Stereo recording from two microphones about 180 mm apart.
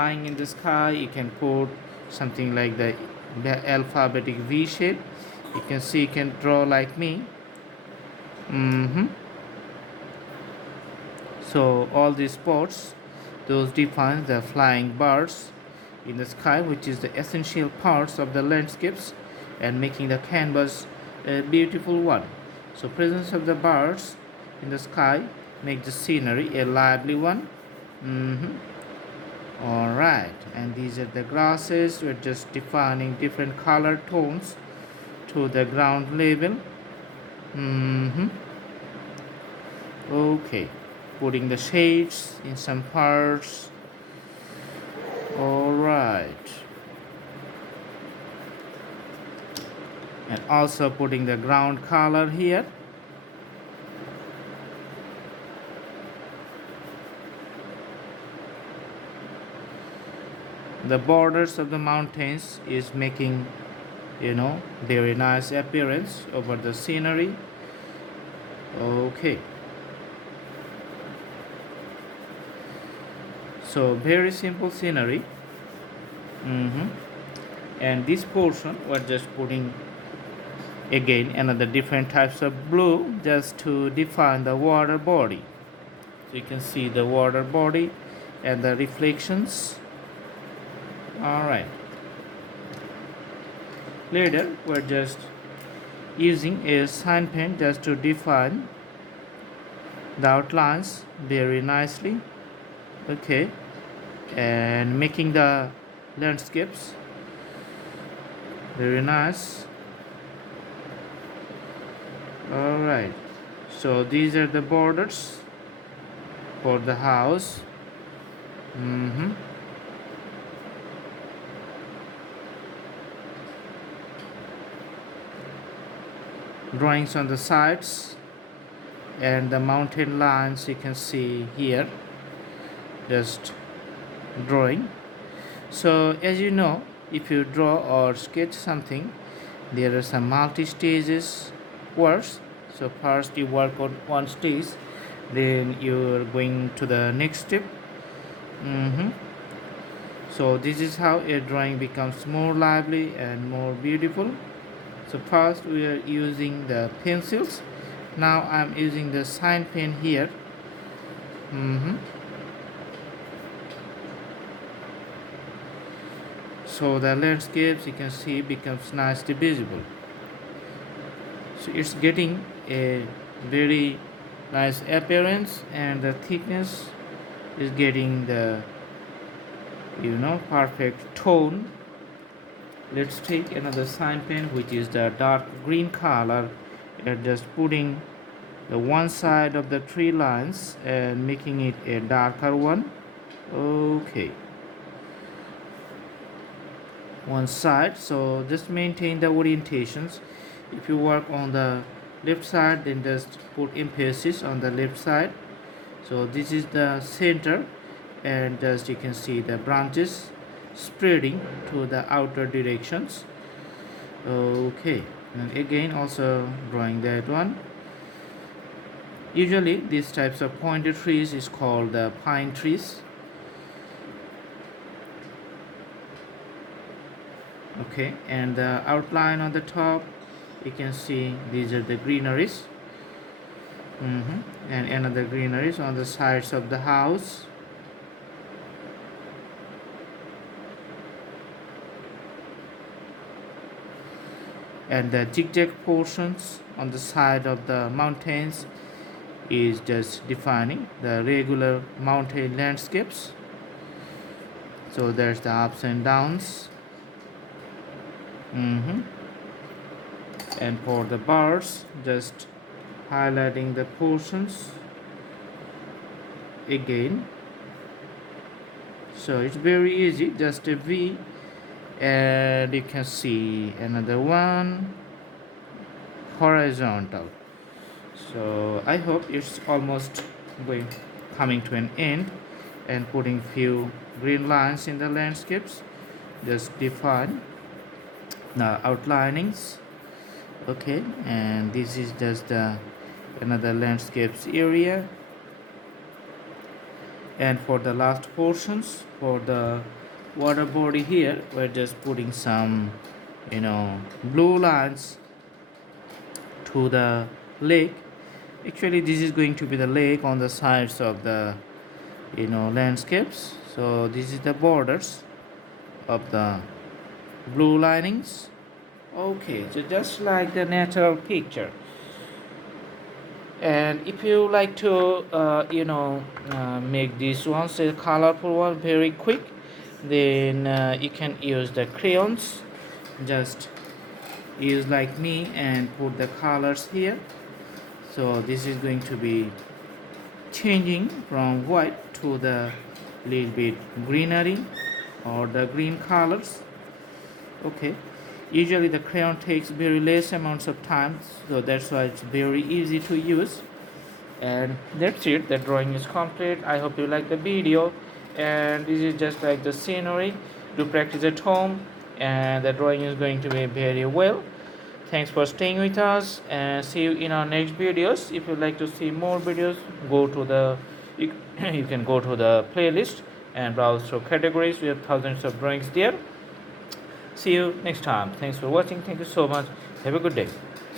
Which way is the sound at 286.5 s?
55° left (ahead or behind).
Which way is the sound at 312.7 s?
55° left (ahead or behind).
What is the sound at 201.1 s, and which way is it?
Speech, 65° left (ahead or behind).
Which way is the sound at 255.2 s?
65° left (ahead or behind).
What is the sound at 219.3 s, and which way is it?
Speech, 70° left (ahead or behind).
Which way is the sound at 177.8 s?
55° left (ahead or behind).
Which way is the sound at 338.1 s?
55° left (ahead or behind).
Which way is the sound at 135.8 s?
60° left (ahead or behind).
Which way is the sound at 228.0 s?
70° left (ahead or behind).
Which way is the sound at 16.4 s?
60° left (ahead or behind).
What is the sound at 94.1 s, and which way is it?
A man's voice, 45° left (ahead or behind).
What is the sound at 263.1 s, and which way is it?
Speech, 65° left (ahead or behind).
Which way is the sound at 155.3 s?
55° left (ahead or behind).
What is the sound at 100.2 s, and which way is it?
Speech, 50° left (ahead or behind).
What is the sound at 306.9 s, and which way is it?
Speech, 50° left (ahead or behind).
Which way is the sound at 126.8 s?
65° left (ahead or behind).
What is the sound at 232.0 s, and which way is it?
Speech, 70° left (ahead or behind).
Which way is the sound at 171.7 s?
60° left (ahead or behind).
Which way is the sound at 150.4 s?
55° left (ahead or behind).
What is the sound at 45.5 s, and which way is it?
Speech, 55° left (ahead or behind).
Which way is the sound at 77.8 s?
45° left (ahead or behind).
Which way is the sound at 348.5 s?
45° left (ahead or behind).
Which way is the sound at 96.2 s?
50° left (ahead or behind).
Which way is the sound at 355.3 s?
Centre (ahead or behind).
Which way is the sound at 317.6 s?
50° left (ahead or behind).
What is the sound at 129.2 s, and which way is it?
Speech, 65° left (ahead or behind).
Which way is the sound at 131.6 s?
60° left (ahead or behind).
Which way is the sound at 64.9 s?
45° left (ahead or behind).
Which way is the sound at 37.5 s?
50° left (ahead or behind).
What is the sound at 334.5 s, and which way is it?
Speech, 50° left (ahead or behind).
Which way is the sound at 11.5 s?
65° left (ahead or behind).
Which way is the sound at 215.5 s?
65° left (ahead or behind).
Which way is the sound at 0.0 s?
45° left (ahead or behind).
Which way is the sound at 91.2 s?
50° left (ahead or behind).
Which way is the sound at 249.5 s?
65° left (ahead or behind).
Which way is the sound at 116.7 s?
65° left (ahead or behind).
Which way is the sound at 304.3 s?
55° left (ahead or behind).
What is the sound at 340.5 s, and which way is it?
Speech, 50° left (ahead or behind).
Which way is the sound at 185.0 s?
40° left (ahead or behind).